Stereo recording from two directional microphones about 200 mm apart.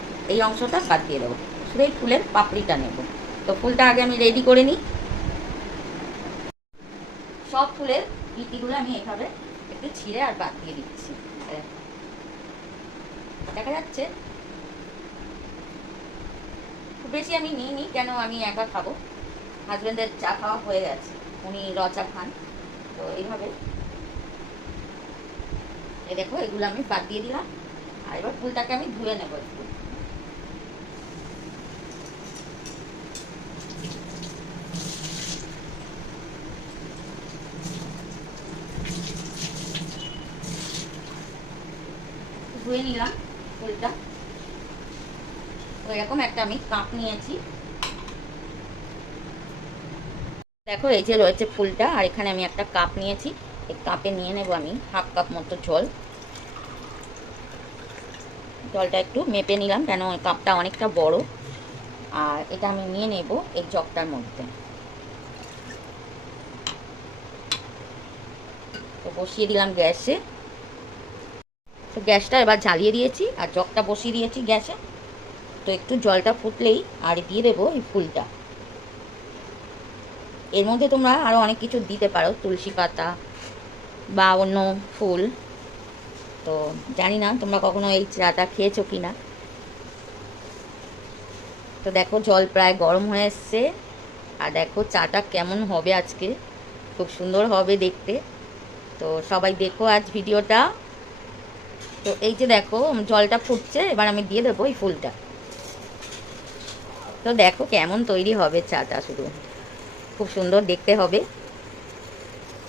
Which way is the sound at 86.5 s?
25° left (ahead or behind).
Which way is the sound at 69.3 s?
20° right (ahead or behind).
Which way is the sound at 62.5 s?
25° right (ahead or behind).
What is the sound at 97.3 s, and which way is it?
A woman's voice, 5° left (ahead or behind).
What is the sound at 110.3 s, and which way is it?
A woman's voice, 5° left (ahead or behind).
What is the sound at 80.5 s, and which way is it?
Speech, 20° left (ahead or behind).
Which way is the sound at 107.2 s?
10° left (ahead or behind).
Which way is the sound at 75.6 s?
20° left (ahead or behind).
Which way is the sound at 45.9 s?
5° right (ahead or behind).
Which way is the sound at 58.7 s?
5° left (ahead or behind).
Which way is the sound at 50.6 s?
5° right (ahead or behind).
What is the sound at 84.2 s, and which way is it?
A woman's voice, centre (ahead or behind).